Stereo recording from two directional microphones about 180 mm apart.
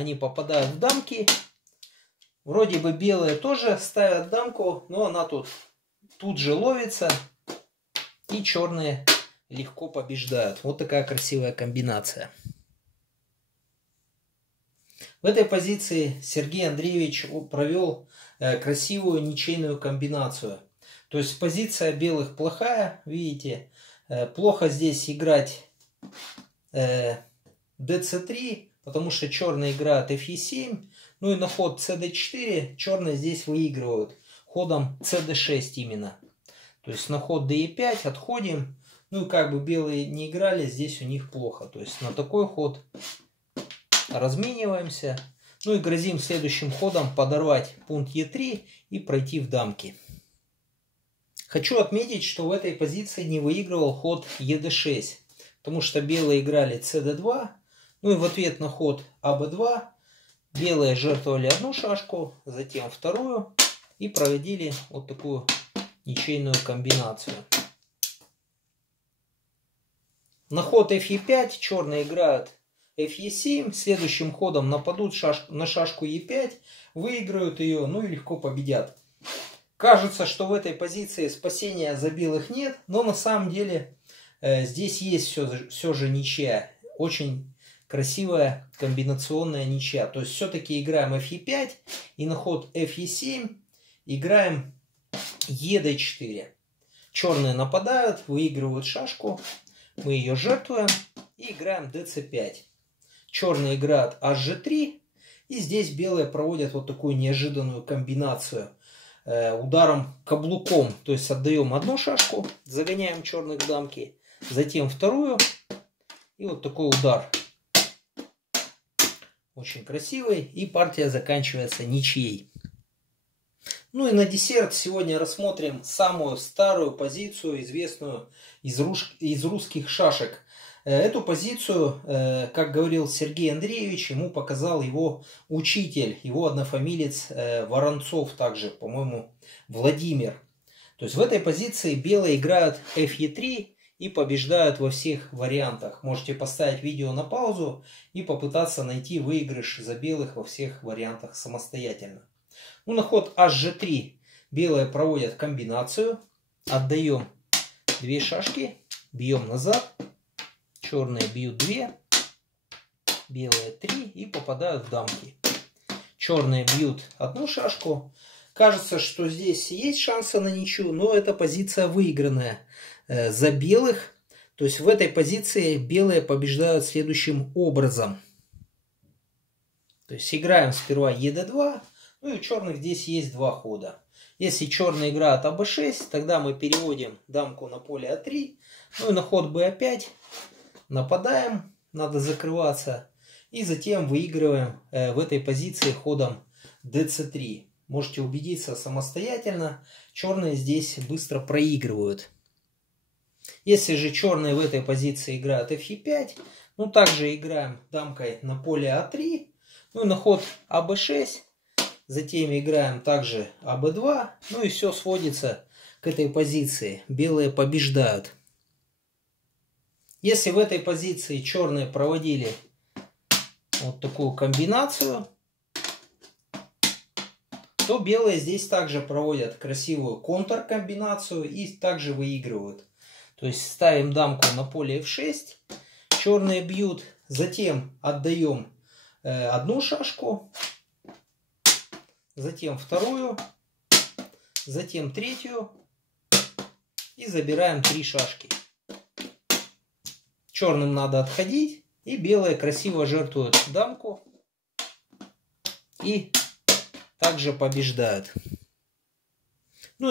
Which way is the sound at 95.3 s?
40° left (ahead or behind).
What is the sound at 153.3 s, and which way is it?
Speech, 45° left (ahead or behind).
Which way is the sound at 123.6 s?
50° left (ahead or behind).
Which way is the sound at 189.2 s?
35° left (ahead or behind).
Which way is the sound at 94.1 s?
45° left (ahead or behind).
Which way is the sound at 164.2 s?
35° left (ahead or behind).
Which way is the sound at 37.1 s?
30° left (ahead or behind).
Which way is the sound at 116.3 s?
35° left (ahead or behind).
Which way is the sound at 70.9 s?
40° left (ahead or behind).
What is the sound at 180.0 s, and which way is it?
Speech, 45° left (ahead or behind).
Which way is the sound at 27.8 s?
45° left (ahead or behind).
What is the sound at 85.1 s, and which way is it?
Speech, 40° left (ahead or behind).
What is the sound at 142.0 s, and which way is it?
Speech, 40° left (ahead or behind).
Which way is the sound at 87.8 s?
40° left (ahead or behind).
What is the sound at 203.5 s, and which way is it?
Speech, 40° left (ahead or behind).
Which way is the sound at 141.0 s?
30° left (ahead or behind).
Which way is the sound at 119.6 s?
40° left (ahead or behind).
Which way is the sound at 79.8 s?
35° left (ahead or behind).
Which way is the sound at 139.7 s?
45° left (ahead or behind).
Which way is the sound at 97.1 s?
40° left (ahead or behind).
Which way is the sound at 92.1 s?
40° left (ahead or behind).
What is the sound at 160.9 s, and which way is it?
Speech, 35° left (ahead or behind).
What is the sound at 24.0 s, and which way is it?
Speech, 35° left (ahead or behind).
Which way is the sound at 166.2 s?
35° left (ahead or behind).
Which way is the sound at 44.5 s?
30° left (ahead or behind).